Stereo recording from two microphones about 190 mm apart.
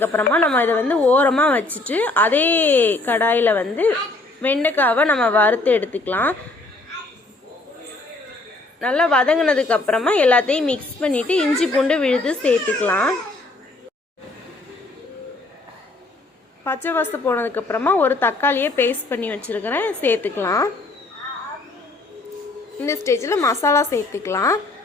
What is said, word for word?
அப்புறமா நம்ம இதை வந்து ஓரமாக வச்சுட்டு அதே கடாயில் வந்து வெண்டைக்காவை நம்ம வறுத்து எடுத்துக்கலாம். நல்லா வதங்கினதுக்கு அப்புறமா எல்லாத்தையும் மிக்ஸ் பண்ணிவிட்டு இஞ்சி பூண்டு விழுது சேர்த்துக்கலாம். பச்சை வாசனை போனதுக்கப்புறமா ஒரு தக்காளியை பேஸ்ட் பண்ணி வச்சுருக்கிறேன் சேர்த்துக்கலாம். இந்த ஸ்டேஜில் மசாலா சேர்த்துக்கலாம்.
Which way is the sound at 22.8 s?
15° left (ahead or behind).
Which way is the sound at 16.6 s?
10° left (ahead or behind).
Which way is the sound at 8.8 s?
5° left (ahead or behind).